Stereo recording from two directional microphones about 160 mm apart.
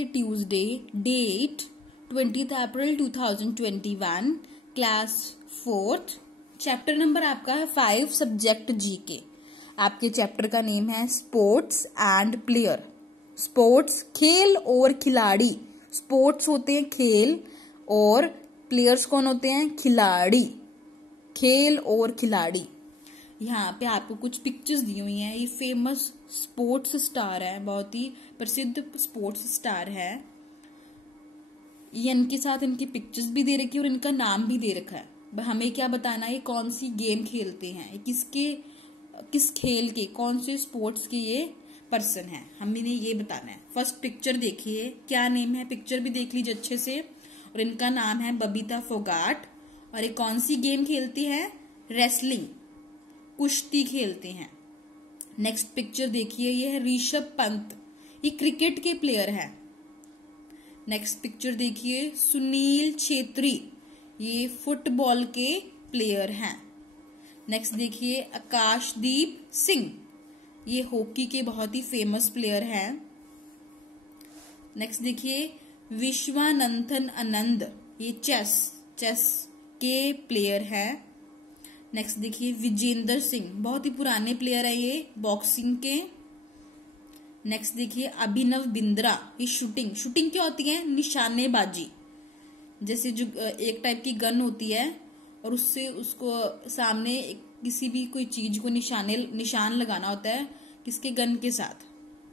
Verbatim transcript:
Tuesday, date twentieth April two thousand twenty-one, class fourth, chapter number आपका है five, subject GK. आपके chapter का name है sports and player. Sports खेल और खिलाड़ी। स्पोर्ट्स होते हैं खेल और प्लेयर्स कौन होते हैं? खिलाड़ी। खेल और खिलाड़ी। यहाँ पे आपको कुछ पिक्चर्स दी हुई हैं। ये फेमस स्पोर्ट्स स्टार है, बहुत ही प्रसिद्ध स्पोर्ट्स स्टार है। ये इनके साथ इनकी पिक्चर्स भी दे रखी है और इनका नाम भी दे रखा है। हमें क्या बताना है, ये कौन सी गेम खेलते हैं, किसके किस खेल के, कौन से स्पोर्ट्स के ये पर्सन है, हमें ये बताना है। फर्स्ट पिक्चर देखिए, क्या नेम है, पिक्चर भी देख लीजिए अच्छे से। और इनका नाम है बबीता फोगाट और ये कौन सी गेम खेलती है? रेसलिंग, कुश्ती खेलते हैं। नेक्स्ट पिक्चर देखिए, ये है ऋषभ पंत, ये क्रिकेट के प्लेयर है। नेक्स्ट पिक्चर देखिए, सुनील छेत्री, ये फुटबॉल के प्लेयर हैं। नेक्स्ट देखिए, आकाशदीप सिंह, ये हॉकी के बहुत ही फेमस प्लेयर हैं। नेक्स्ट देखिए, विश्वानंथन आनंद, ये चेस चेस के प्लेयर हैं। नेक्स्ट देखिए, विजेंद्र सिंह, बहुत ही पुराने प्लेयर है ये, बॉक्सिंग के। नेक्स्ट देखिए, अभिनव बिंद्रा, ये शूटिंग शूटिंग क्या होती है? निशानेबाजी। जैसे जो एक टाइप की गन होती है और उससे उसको सामने किसी भी कोई चीज को निशाने निशान लगाना होता है, किसके? गन के साथ।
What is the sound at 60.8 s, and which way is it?
A woman's voice, 45° left (ahead or behind).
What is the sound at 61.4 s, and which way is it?
A woman's voice, 45° left (ahead or behind).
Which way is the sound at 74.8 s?
50° left (ahead or behind).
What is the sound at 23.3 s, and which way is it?
Speech, 45° left (ahead or behind).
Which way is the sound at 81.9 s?
50° left (ahead or behind).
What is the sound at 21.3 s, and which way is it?
Speech, 25° left (ahead or behind).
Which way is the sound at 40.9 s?
35° left (ahead or behind).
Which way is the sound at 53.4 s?
45° left (ahead or behind).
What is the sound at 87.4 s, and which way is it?
A woman's voice, 50° left (ahead or behind).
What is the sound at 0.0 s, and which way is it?
A woman's voice, 35° left (ahead or behind).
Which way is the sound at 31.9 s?
35° left (ahead or behind).